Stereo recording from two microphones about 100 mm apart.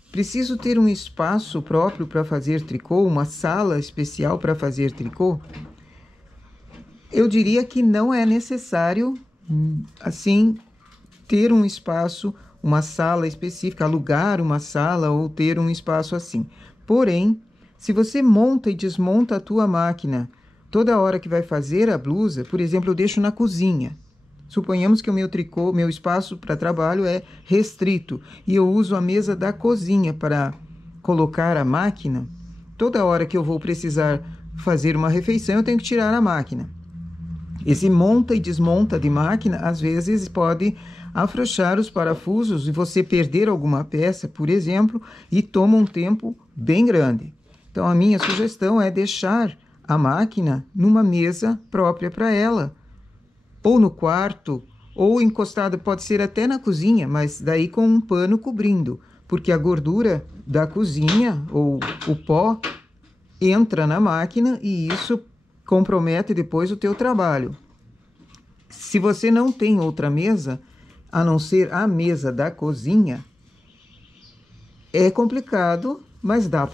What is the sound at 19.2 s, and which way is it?
Speech, 5° right (ahead or behind).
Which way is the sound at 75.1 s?
5° right (ahead or behind).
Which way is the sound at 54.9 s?
Centre (ahead or behind).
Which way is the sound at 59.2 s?
5° right (ahead or behind).